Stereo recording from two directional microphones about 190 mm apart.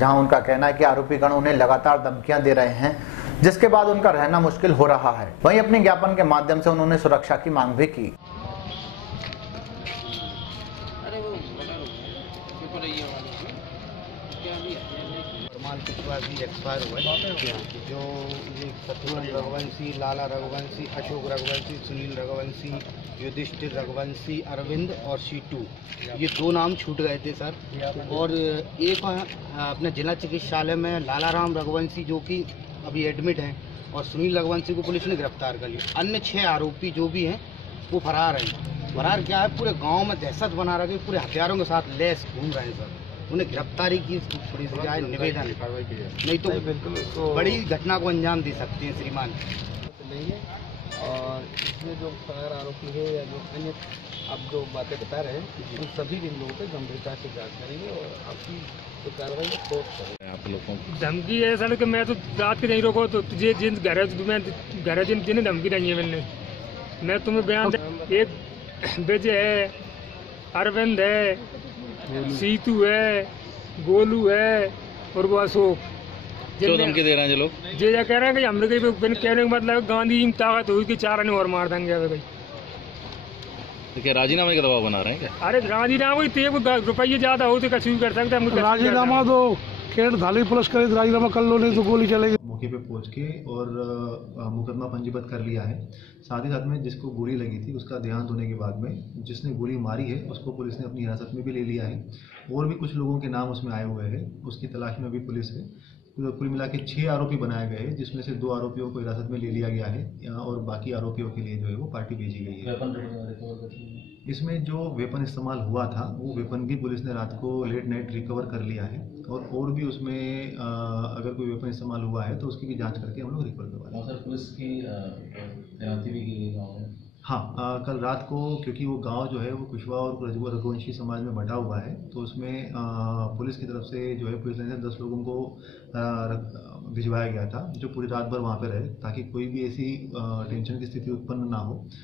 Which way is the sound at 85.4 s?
5° left (ahead or behind).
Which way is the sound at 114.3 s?
5° left (ahead or behind).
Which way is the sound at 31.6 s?
10° left (ahead or behind).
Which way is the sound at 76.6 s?
55° left (ahead or behind).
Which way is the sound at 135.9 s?
Centre (ahead or behind).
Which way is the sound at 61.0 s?
10° left (ahead or behind).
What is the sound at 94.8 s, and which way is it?
Speech, 5° left (ahead or behind).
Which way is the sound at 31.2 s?
30° left (ahead or behind).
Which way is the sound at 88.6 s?
15° right (ahead or behind).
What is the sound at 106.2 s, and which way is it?
Speech, 5° left (ahead or behind).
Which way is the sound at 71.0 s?
5° left (ahead or behind).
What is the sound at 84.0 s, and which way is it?
Speech, 50° left (ahead or behind).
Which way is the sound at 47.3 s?
10° left (ahead or behind).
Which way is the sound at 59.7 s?
35° left (ahead or behind).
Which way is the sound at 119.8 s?
5° left (ahead or behind).